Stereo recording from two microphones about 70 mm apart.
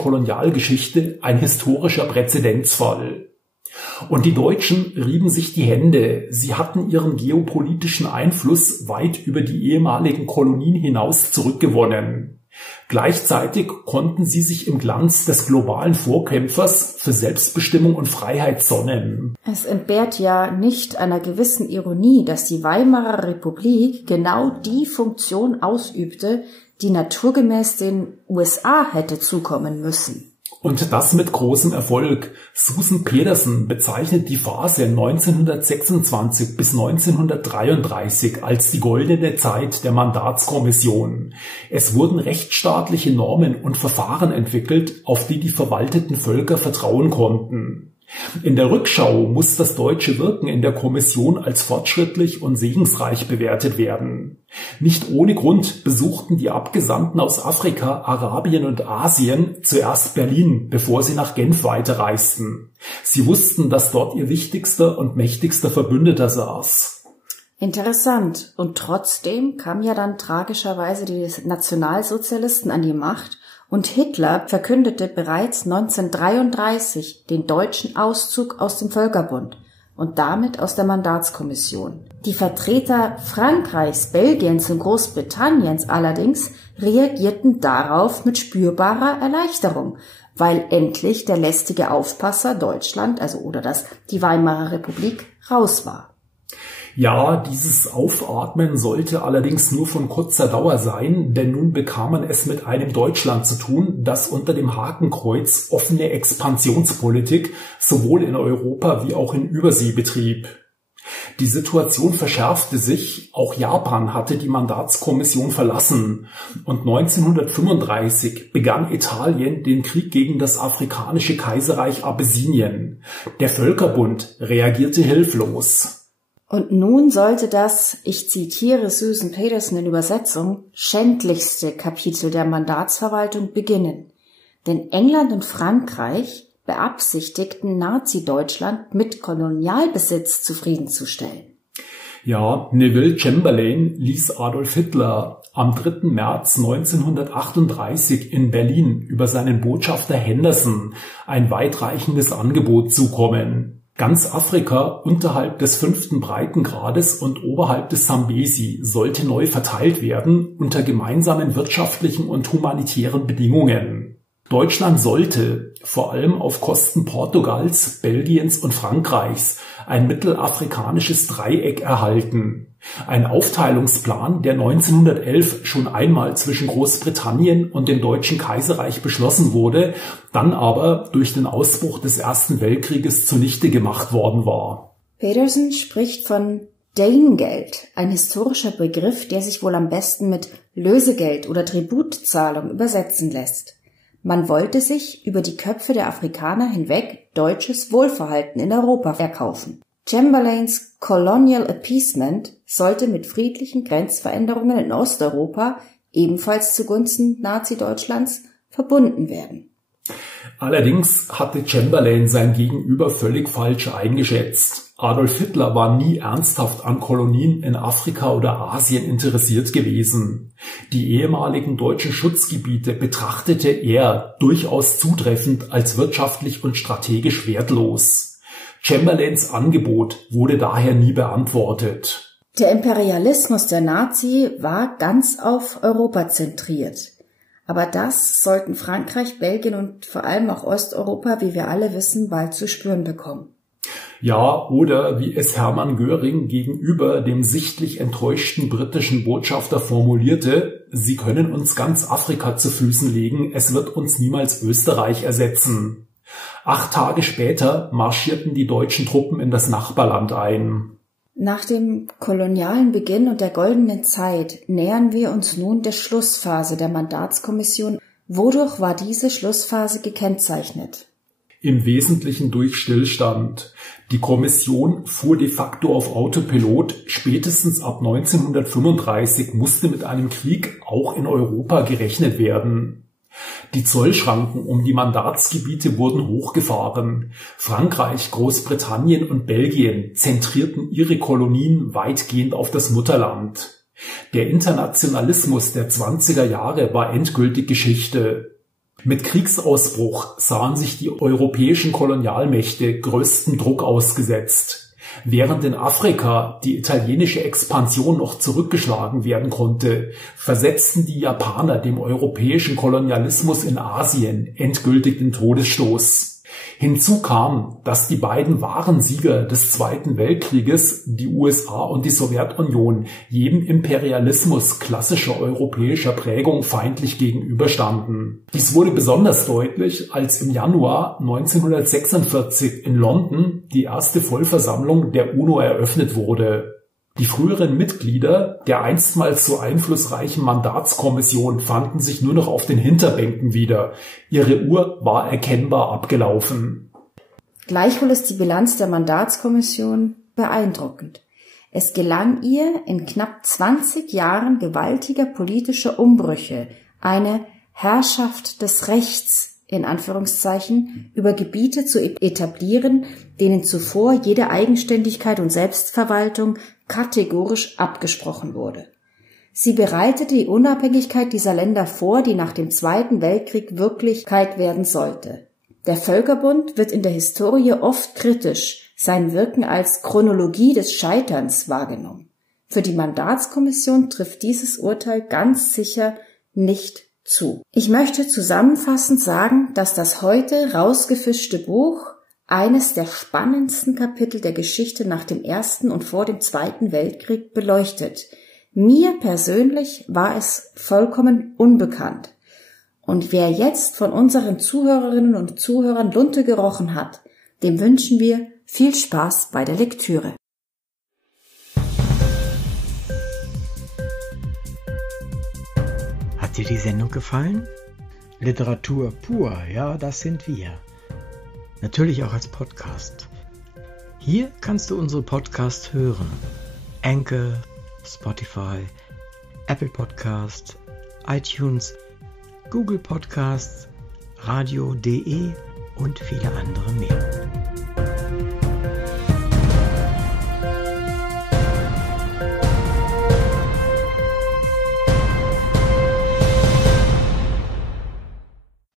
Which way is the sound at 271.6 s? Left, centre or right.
Right.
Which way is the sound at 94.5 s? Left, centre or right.
Left.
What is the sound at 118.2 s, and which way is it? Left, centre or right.
Speech, right.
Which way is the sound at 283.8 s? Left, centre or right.
Right.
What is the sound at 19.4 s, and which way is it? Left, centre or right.
Speech, left.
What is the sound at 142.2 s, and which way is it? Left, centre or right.
Speech, right.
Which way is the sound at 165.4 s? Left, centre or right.
Right.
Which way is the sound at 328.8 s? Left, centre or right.
Right.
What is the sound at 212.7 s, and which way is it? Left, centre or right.
Speech, right.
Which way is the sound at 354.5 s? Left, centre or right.
Left.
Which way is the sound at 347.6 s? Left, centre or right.
Left.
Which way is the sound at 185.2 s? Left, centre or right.
Left.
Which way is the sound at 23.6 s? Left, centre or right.
Left.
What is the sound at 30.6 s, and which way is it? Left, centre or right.
Speech, right.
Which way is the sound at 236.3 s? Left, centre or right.
Left.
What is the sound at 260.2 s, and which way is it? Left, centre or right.
Speech, right.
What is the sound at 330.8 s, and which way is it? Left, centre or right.
Speech, right.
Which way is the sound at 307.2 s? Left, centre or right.
Right.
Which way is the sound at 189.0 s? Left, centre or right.
Left.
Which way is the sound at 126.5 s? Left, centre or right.
Left.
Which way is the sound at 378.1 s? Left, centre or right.
Left.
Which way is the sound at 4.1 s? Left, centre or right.
Right.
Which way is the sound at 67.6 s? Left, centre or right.
Left.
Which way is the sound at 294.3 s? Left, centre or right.
Right.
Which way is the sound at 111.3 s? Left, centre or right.
Right.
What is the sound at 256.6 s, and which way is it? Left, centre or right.
Speech, right.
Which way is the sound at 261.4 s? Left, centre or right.
Left.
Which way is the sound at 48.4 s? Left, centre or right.
Right.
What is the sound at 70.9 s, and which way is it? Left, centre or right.
Speech, left.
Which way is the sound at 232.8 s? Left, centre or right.
Left.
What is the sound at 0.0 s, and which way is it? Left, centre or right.
Speech, right.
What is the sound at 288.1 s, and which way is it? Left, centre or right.
Speech, right.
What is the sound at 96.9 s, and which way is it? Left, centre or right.
Speech, right.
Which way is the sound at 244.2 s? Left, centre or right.
Right.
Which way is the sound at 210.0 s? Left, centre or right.
Right.